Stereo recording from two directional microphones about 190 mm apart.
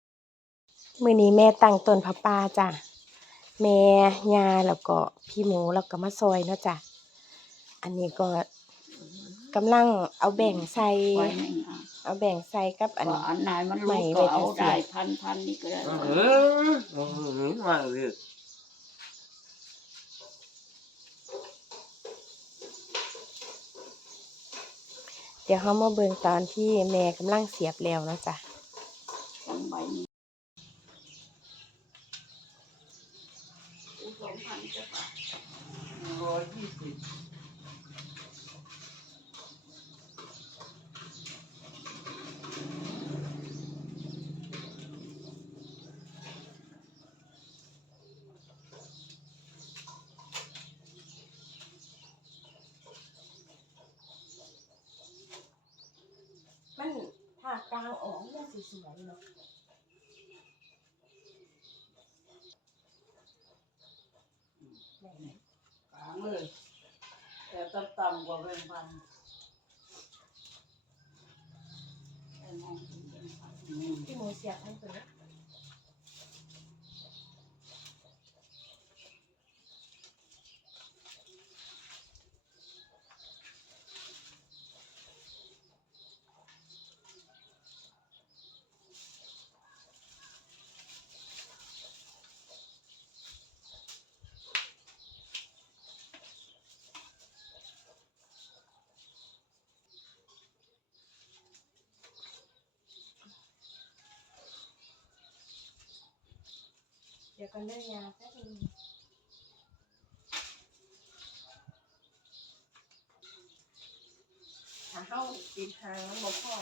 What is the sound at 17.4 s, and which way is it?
Speech, 10° right (ahead or behind).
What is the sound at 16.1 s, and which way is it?
Speech, 40° right (ahead or behind).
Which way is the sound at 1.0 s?
Centre (ahead or behind).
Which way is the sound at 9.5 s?
5° right (ahead or behind).